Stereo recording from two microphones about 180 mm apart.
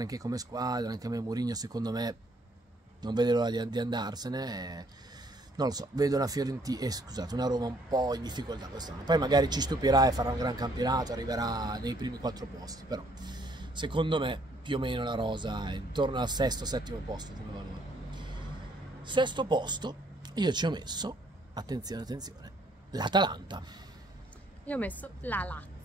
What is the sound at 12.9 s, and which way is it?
Speech, 25° right (ahead or behind).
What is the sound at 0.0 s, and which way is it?
Speech, 20° right (ahead or behind).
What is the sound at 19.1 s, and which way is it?
Speech, 25° right (ahead or behind).